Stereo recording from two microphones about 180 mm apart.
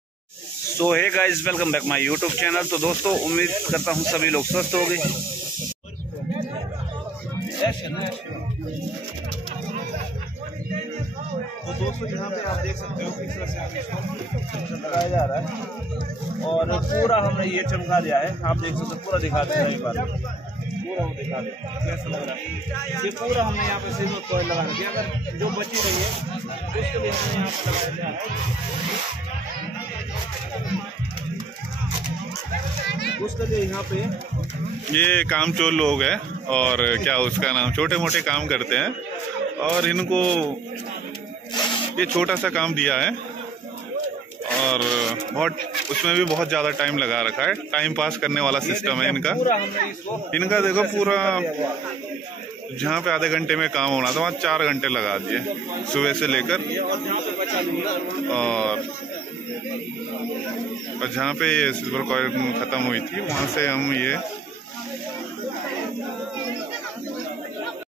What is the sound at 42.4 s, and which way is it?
Speech, 5° left (ahead or behind).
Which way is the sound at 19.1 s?
30° left (ahead or behind).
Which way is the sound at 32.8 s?
75° left (ahead or behind).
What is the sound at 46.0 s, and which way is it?
A man's voice, 5° left (ahead or behind).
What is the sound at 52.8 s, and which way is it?
A man's voice, centre (ahead or behind).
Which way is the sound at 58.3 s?
5° left (ahead or behind).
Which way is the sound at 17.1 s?
30° left (ahead or behind).